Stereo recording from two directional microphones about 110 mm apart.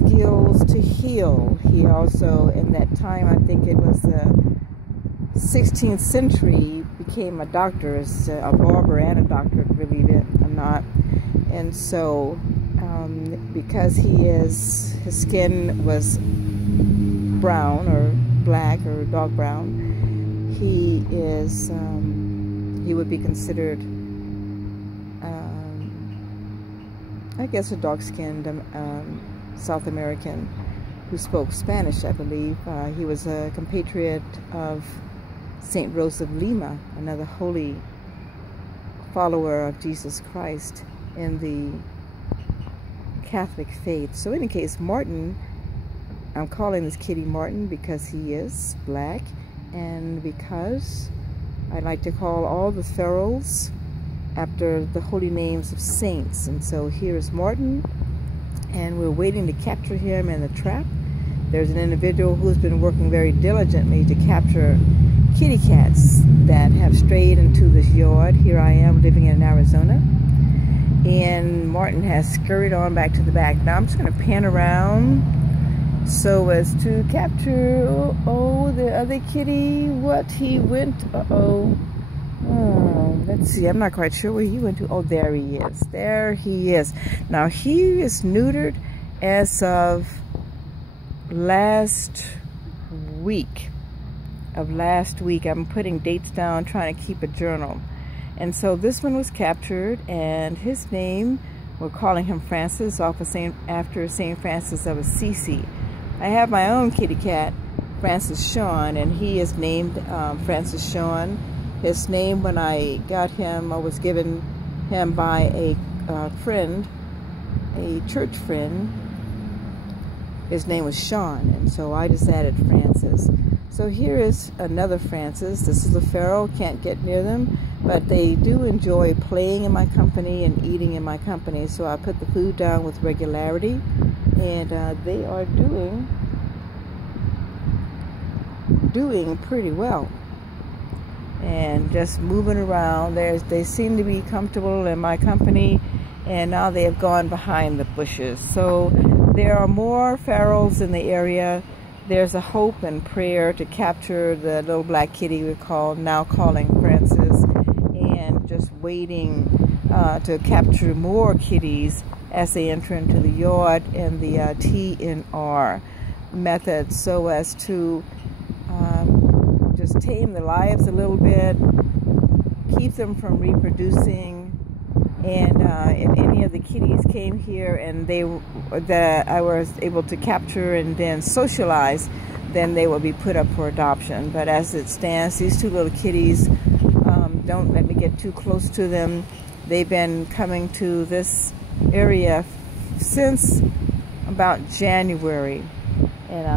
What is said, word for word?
skills to heal. He also, in that time, I think it was the sixteenth century, became a doctor, a barber and a doctor, believe it or not. And so, um, because he is, his skin was brown or black or dark brown, he is, um, he would be considered, um, I guess, a dark-skinned um, South American who spoke Spanish, I believe. Uh, he was a compatriot of Saint Rose of Lima, another holy follower of Jesus Christ in the Catholic faith. So in any case, Martin, I'm calling this kitty Martin because he is black, and because I like to call all the ferals after the holy names of saints. And so here is Martin, and we're waiting to capture him in the trap. There's an individual who's been working very diligently to capture kitty cats that have strayed into this yard. Here I am living in Arizona, and Martin has scurried on back to the back. Now I'm just going to pan around so as to capture, oh, oh, the other kitty. What he went, uh-oh. Oh, let's see, I'm not quite sure where he went to. Oh, there he is. There he is. Now, he is neutered as of last week. Of last week. I'm putting dates down, trying to keep a journal. And so this one was captured, and his name, we're calling him Francis, off of Saint, after Saint Francis of Assisi. I have my own kitty cat, Francis Sean, and he is named um, Francis Sean. His name, when I got him, I was given him by a uh, friend, a church friend. His name was Sean, and so I just added Francis. So here is another Francis. This is a feral, can't get near them, but they do enjoy playing in my company and eating in my company. So I put the food down with regularity, and uh, they are doing, doing pretty well. And just moving around. There's, they seem to be comfortable in my company, and now they have gone behind the bushes. So there are more ferals in the area. There's a hope and prayer to capture the little black kitty we call, now calling Francis, and just waiting uh, to capture more kitties as they enter into the yard in the uh, T N R method, so as to um, just tame the lives a little bit, keep them from reproducing. And uh, if any of the kitties came here and they that I was able to capture and then socialize, then they will be put up for adoption. But as it stands, these two little kitties, um, don't let me get too close to them. They've been coming to this area since about January, and uh,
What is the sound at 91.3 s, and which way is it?
Speech, 15° left (ahead or behind).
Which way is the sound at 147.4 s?
15° left (ahead or behind).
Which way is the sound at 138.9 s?
30° left (ahead or behind).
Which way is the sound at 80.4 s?
40° left (ahead or behind).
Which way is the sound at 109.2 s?
25° left (ahead or behind).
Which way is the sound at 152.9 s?
15° left (ahead or behind).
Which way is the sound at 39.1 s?
30° left (ahead or behind).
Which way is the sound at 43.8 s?
30° left (ahead or behind).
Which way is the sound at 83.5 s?
30° left (ahead or behind).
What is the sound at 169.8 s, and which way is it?
Speech, 30° left (ahead or behind).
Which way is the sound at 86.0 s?
30° left (ahead or behind).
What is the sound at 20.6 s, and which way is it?
Speech, 30° left (ahead or behind).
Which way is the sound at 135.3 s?
45° right (ahead or behind).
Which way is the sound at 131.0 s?
30° left (ahead or behind).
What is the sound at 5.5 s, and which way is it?
Speech, 30° left (ahead or behind).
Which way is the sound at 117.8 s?
30° left (ahead or behind).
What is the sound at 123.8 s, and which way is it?
Speech, 30° left (ahead or behind).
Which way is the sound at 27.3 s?
35° left (ahead or behind).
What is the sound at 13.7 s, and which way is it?
Speech, 35° left (ahead or behind).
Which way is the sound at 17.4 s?
35° left (ahead or behind).